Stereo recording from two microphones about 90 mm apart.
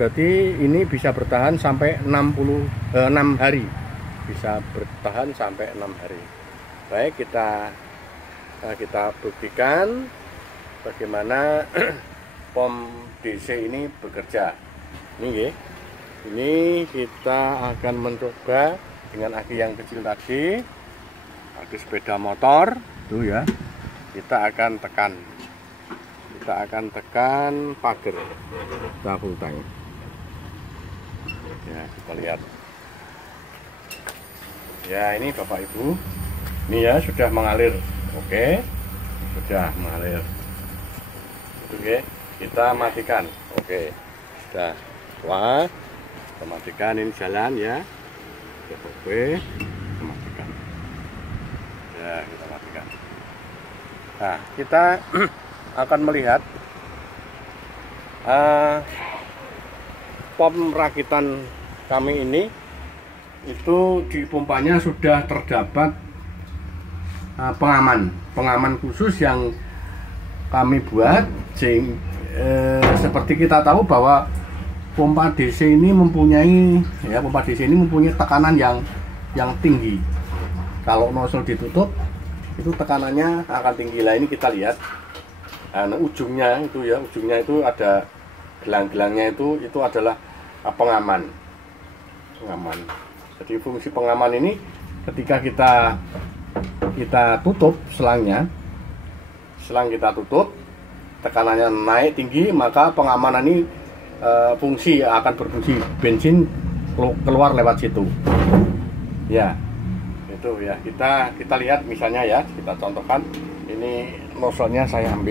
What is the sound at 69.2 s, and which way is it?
Speech, 30° right (ahead or behind).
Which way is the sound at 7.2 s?
25° right (ahead or behind).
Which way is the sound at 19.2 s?
35° right (ahead or behind).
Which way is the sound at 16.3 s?
60° right (ahead or behind).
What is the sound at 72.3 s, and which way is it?
Speech, 30° right (ahead or behind).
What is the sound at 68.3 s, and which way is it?
Speech, 35° right (ahead or behind).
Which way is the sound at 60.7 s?
35° right (ahead or behind).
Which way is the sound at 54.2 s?
25° right (ahead or behind).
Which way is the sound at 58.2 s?
30° right (ahead or behind).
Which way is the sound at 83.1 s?
30° right (ahead or behind).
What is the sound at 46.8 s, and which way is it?
Speech, 25° right (ahead or behind).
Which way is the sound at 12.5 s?
55° right (ahead or behind).